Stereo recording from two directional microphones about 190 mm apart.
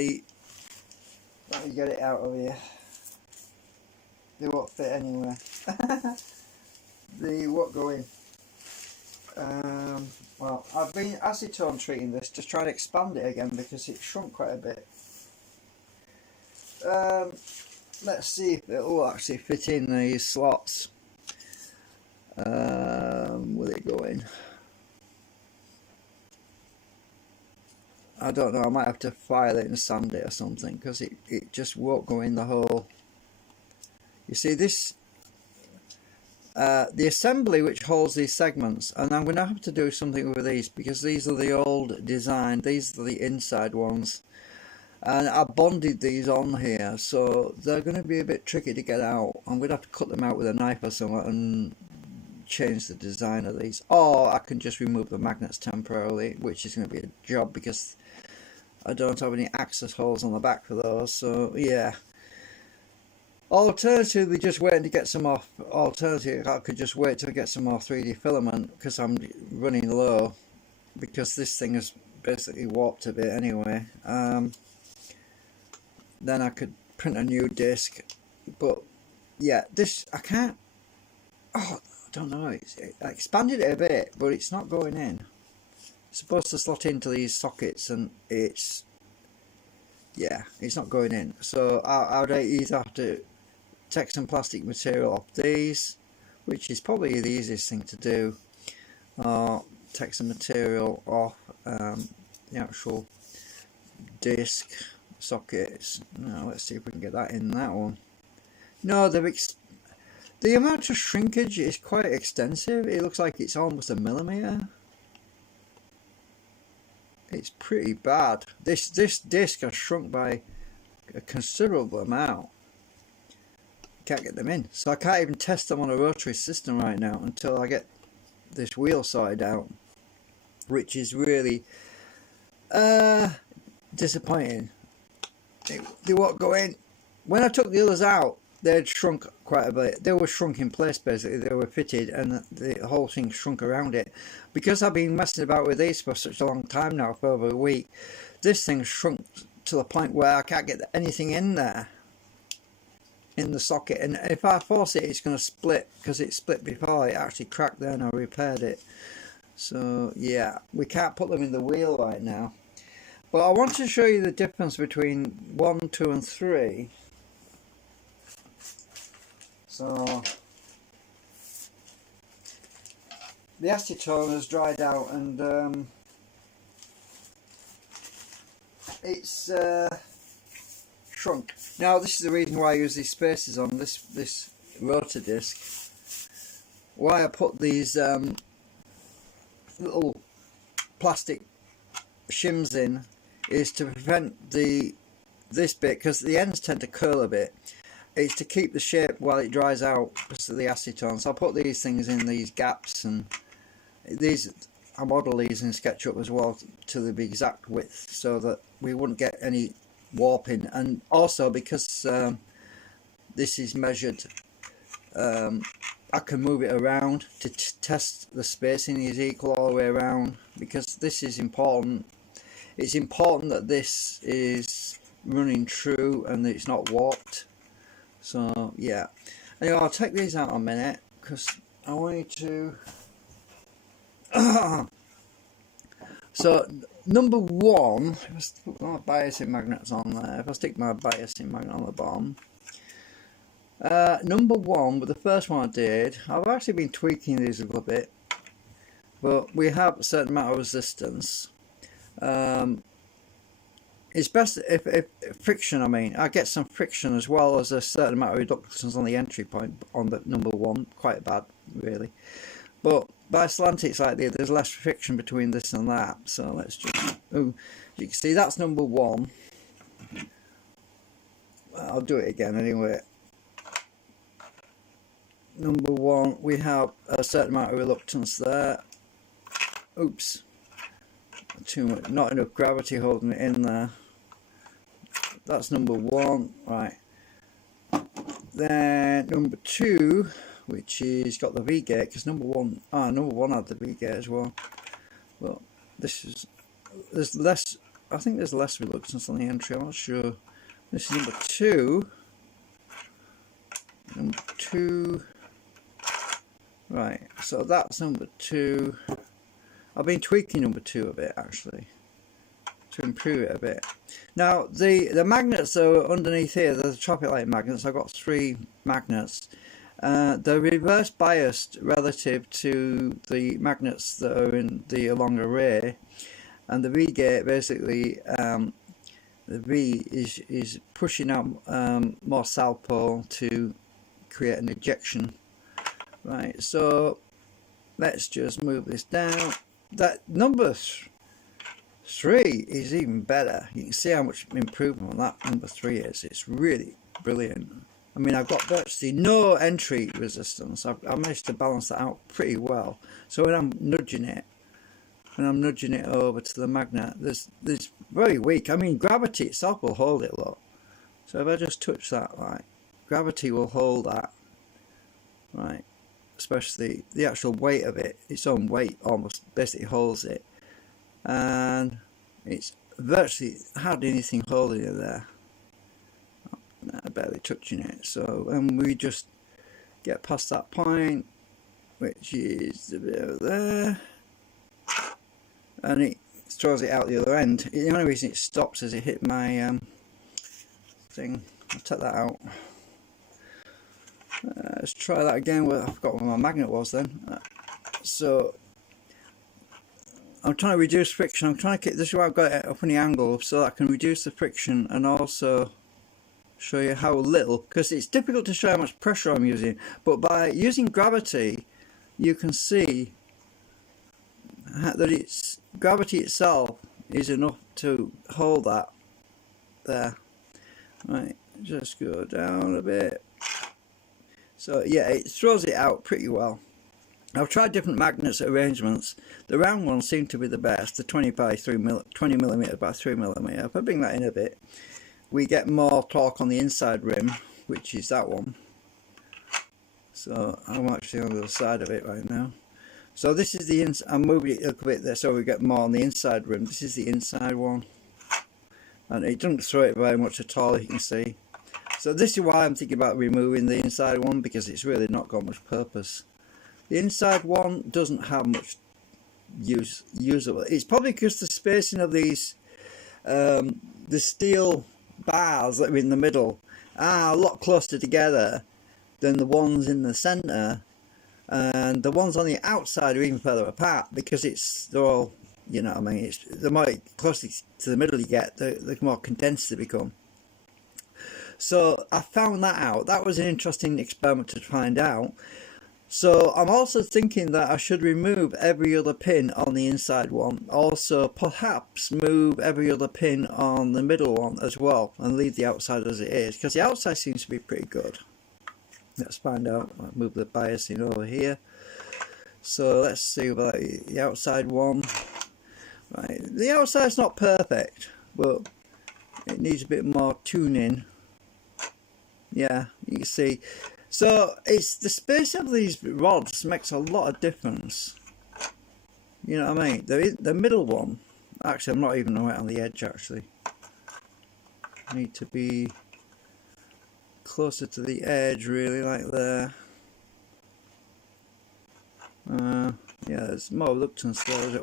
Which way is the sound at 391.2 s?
50° left (ahead or behind).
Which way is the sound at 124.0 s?
50° left (ahead or behind).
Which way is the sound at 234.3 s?
55° left (ahead or behind).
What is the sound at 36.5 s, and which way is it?
Speech, 50° left (ahead or behind).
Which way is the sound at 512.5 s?
45° left (ahead or behind).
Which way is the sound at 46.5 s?
50° left (ahead or behind).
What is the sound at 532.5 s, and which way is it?
Speech, 45° left (ahead or behind).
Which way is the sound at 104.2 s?
50° left (ahead or behind).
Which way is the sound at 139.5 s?
50° left (ahead or behind).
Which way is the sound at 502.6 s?
45° left (ahead or behind).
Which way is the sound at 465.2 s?
40° left (ahead or behind).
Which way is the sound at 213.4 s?
50° left (ahead or behind).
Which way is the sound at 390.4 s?
50° left (ahead or behind).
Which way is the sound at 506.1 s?
50° left (ahead or behind).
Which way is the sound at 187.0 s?
55° left (ahead or behind).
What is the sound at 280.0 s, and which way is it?
Speech, 55° left (ahead or behind).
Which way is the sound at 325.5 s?
50° left (ahead or behind).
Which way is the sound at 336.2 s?
50° left (ahead or behind).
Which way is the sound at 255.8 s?
50° left (ahead or behind).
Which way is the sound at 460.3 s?
50° left (ahead or behind).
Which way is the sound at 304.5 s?
50° left (ahead or behind).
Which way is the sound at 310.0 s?
50° left (ahead or behind).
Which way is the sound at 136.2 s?
50° left (ahead or behind).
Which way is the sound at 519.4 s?
45° left (ahead or behind).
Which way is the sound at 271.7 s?
50° left (ahead or behind).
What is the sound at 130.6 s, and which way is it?
Speech, 45° left (ahead or behind).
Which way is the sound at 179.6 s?
55° left (ahead or behind).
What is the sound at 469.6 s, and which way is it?
Speech, 45° left (ahead or behind).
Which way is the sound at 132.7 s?
50° left (ahead or behind).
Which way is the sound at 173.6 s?
60° left (ahead or behind).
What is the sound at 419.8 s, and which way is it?
Speech, 50° left (ahead or behind).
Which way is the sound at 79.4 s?
50° left (ahead or behind).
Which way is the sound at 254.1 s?
50° left (ahead or behind).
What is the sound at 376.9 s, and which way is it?
Speech, 50° left (ahead or behind).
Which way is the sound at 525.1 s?
45° left (ahead or behind).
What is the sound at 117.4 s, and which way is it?
Speech, 50° left (ahead or behind).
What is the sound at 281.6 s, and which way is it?
Speech, 50° left (ahead or behind).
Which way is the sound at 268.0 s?
50° left (ahead or behind).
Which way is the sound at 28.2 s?
50° left (ahead or behind).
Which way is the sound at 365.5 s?
50° left (ahead or behind).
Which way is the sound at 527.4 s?
45° left (ahead or behind).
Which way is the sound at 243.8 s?
50° left (ahead or behind).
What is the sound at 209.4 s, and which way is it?
Speech, 50° left (ahead or behind).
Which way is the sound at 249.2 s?
50° left (ahead or behind).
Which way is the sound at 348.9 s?
55° left (ahead or behind).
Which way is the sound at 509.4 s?
45° left (ahead or behind).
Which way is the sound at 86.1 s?
50° left (ahead or behind).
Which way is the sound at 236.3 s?
50° left (ahead or behind).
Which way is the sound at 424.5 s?
50° left (ahead or behind).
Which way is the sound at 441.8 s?
50° left (ahead or behind).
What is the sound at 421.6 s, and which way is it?
Speech, 50° left (ahead or behind).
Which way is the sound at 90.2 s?
50° left (ahead or behind).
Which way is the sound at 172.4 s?
55° left (ahead or behind).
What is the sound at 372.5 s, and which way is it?
Speech, 50° left (ahead or behind).